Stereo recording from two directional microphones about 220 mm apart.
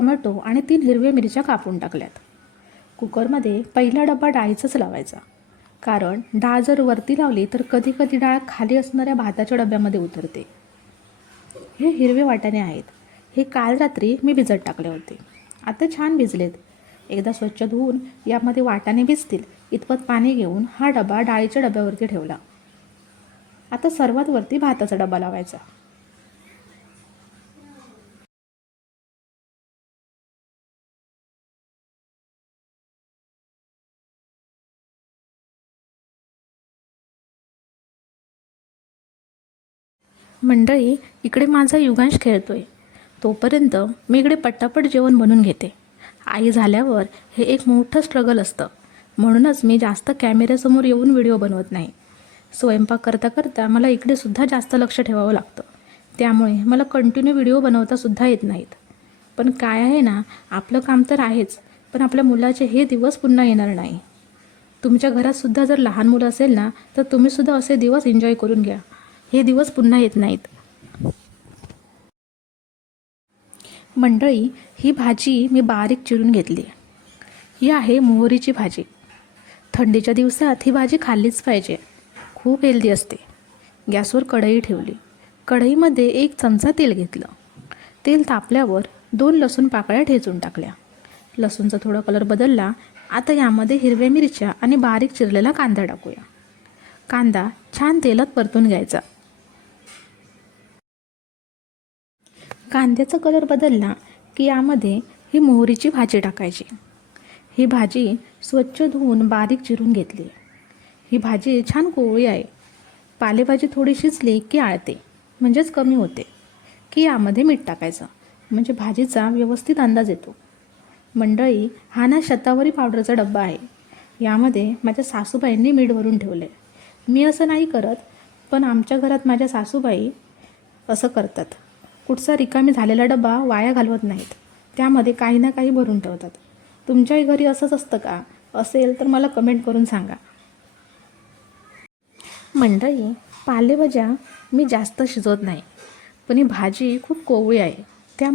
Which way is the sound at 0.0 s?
45° left (ahead or behind).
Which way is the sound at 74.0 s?
35° left (ahead or behind).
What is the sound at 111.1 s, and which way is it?
A woman's voice, 50° left (ahead or behind).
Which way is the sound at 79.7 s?
40° left (ahead or behind).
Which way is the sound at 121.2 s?
45° left (ahead or behind).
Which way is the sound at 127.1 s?
40° left (ahead or behind).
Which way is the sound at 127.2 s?
45° left (ahead or behind).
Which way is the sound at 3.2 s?
45° left (ahead or behind).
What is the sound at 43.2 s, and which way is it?
A woman's voice, 55° left (ahead or behind).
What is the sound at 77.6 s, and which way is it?
A woman's voice, 40° left (ahead or behind).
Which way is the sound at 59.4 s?
50° left (ahead or behind).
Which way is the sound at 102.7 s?
40° left (ahead or behind).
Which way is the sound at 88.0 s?
45° left (ahead or behind).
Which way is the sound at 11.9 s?
45° left (ahead or behind).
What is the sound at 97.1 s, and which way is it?
A woman's voice, 50° left (ahead or behind).